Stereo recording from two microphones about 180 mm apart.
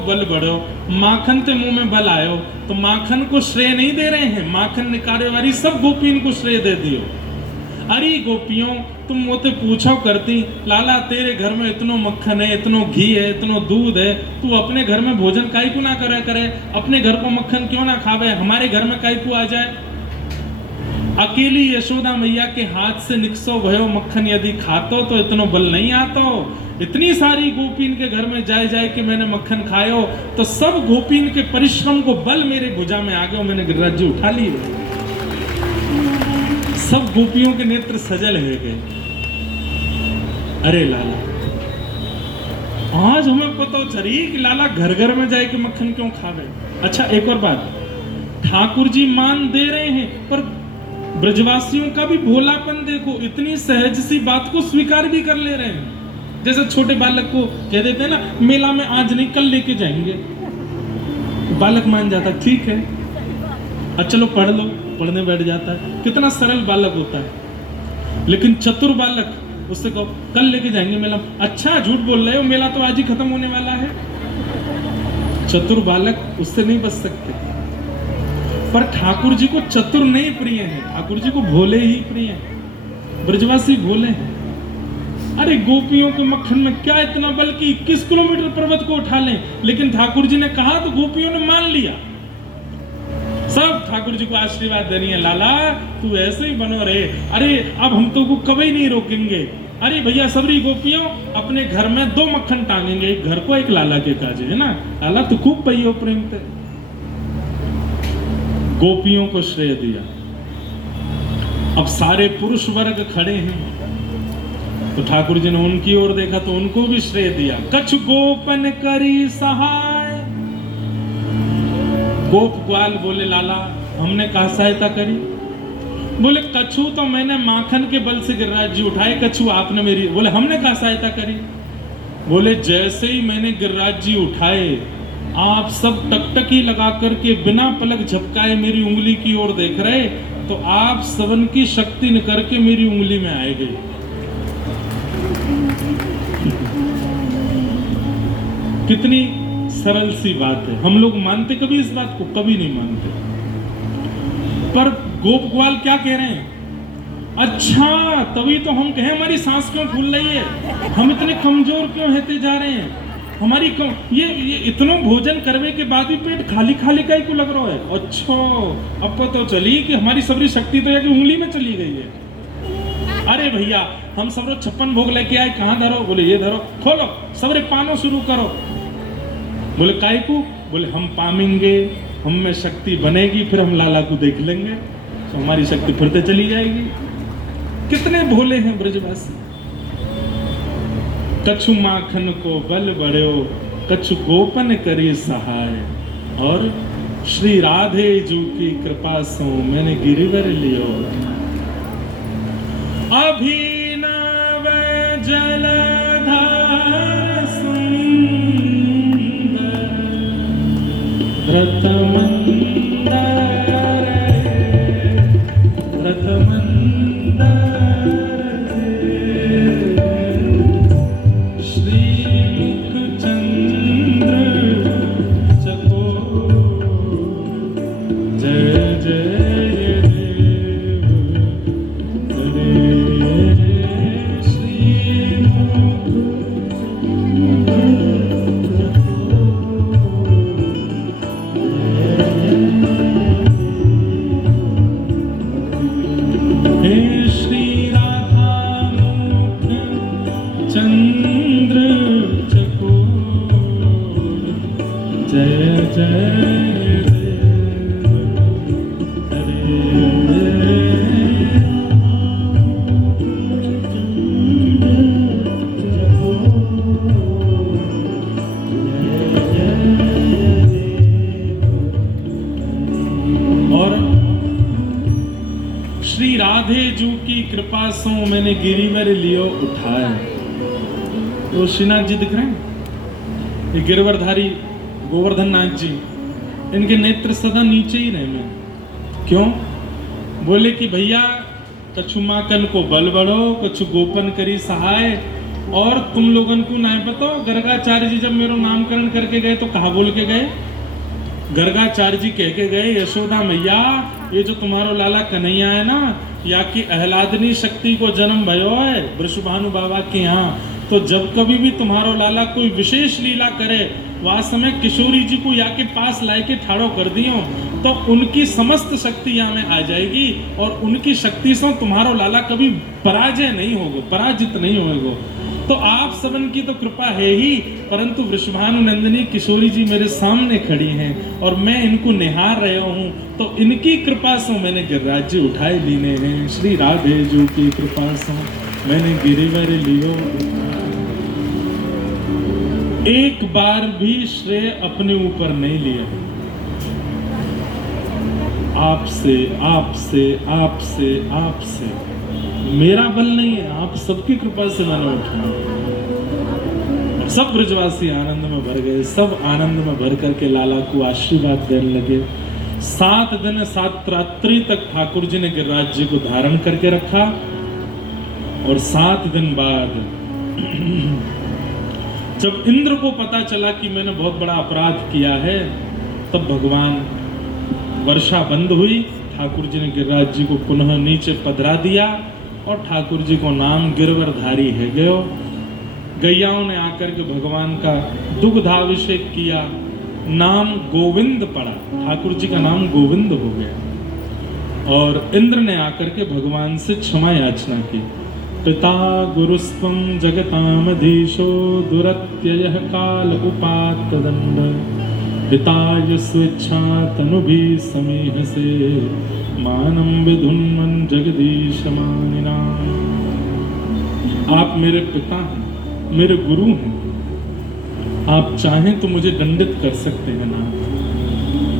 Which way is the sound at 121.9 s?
50° right (ahead or behind).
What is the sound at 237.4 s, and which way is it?
Music, 55° right (ahead or behind).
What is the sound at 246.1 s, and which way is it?
Music, 45° right (ahead or behind).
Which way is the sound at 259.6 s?
50° right (ahead or behind).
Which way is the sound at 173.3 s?
55° right (ahead or behind).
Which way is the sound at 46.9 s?
50° right (ahead or behind).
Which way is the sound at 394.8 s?
55° right (ahead or behind).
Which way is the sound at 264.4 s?
45° right (ahead or behind).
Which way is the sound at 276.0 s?
50° right (ahead or behind).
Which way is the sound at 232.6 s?
55° right (ahead or behind).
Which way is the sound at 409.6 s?
55° right (ahead or behind).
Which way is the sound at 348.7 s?
50° right (ahead or behind).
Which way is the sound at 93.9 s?
55° right (ahead or behind).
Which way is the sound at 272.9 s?
50° right (ahead or behind).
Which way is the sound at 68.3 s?
50° right (ahead or behind).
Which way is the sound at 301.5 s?
50° right (ahead or behind).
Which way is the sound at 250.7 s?
50° right (ahead or behind).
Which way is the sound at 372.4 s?
50° right (ahead or behind).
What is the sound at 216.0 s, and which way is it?
Music, 50° right (ahead or behind).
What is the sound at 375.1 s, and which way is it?
A man's voice, 50° right (ahead or behind).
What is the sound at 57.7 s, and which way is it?
A man's voice, 40° right (ahead or behind).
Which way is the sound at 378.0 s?
55° right (ahead or behind).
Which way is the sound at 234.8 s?
50° right (ahead or behind).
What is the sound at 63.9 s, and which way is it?
A man's voice, 50° right (ahead or behind).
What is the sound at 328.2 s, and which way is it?
A man's voice, 55° right (ahead or behind).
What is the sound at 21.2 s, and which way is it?
A man's voice, 50° right (ahead or behind).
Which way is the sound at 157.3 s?
45° right (ahead or behind).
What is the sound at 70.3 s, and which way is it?
A man's voice, 50° right (ahead or behind).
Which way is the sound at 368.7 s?
55° right (ahead or behind).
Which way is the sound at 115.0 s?
50° right (ahead or behind).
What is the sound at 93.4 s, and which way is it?
Vehicle, 50° right (ahead or behind).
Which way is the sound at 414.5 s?
50° right (ahead or behind).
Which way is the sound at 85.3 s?
50° right (ahead or behind).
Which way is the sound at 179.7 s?
55° right (ahead or behind).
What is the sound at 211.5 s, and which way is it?
Music, 45° right (ahead or behind).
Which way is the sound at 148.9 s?
50° right (ahead or behind).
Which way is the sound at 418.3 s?
50° right (ahead or behind).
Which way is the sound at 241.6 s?
55° right (ahead or behind).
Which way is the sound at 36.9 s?
55° right (ahead or behind).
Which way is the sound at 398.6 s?
50° right (ahead or behind).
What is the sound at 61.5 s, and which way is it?
A man's voice, 40° right (ahead or behind).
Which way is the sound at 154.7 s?
45° right (ahead or behind).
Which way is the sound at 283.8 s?
50° right (ahead or behind).